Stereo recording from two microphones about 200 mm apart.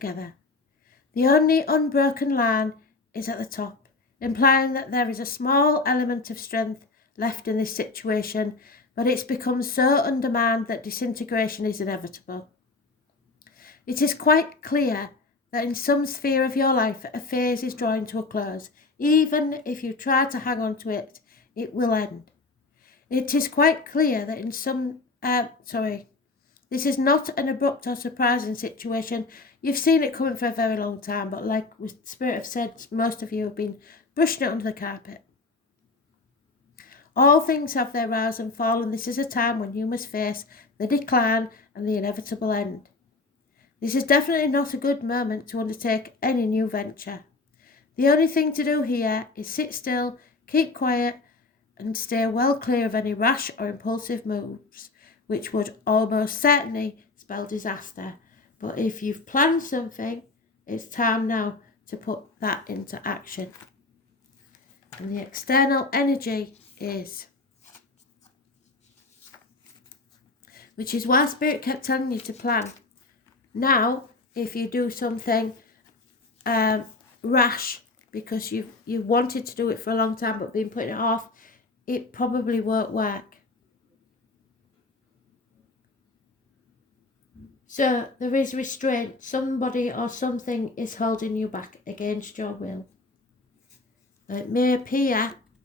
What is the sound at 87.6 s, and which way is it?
A woman's voice, 40° left (ahead or behind).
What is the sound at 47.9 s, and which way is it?
Speech, 45° left (ahead or behind).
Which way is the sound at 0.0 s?
45° left (ahead or behind).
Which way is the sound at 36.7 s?
45° left (ahead or behind).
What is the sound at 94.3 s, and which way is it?
Speech, 45° left (ahead or behind).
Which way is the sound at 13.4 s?
45° left (ahead or behind).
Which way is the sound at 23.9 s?
45° left (ahead or behind).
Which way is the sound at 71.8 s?
50° left (ahead or behind).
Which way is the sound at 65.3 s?
50° left (ahead or behind).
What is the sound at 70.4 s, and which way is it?
Speech, 50° left (ahead or behind).